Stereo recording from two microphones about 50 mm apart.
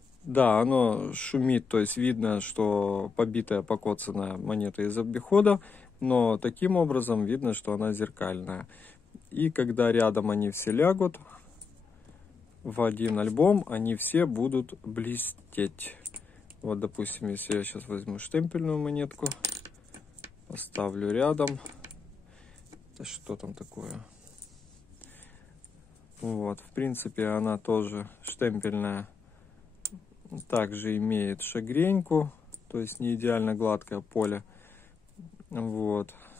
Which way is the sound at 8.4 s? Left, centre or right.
Left.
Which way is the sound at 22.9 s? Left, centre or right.
Centre.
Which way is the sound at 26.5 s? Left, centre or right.
Left.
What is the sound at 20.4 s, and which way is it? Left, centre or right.
Speech, left.